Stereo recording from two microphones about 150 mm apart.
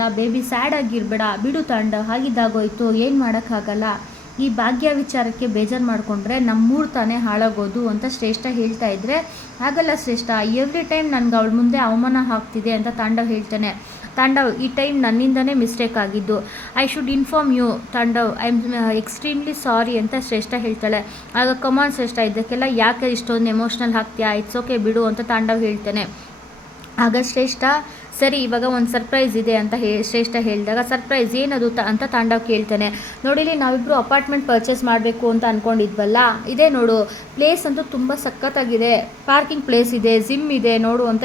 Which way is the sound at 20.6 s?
15° left (ahead or behind).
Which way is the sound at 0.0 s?
15° left (ahead or behind).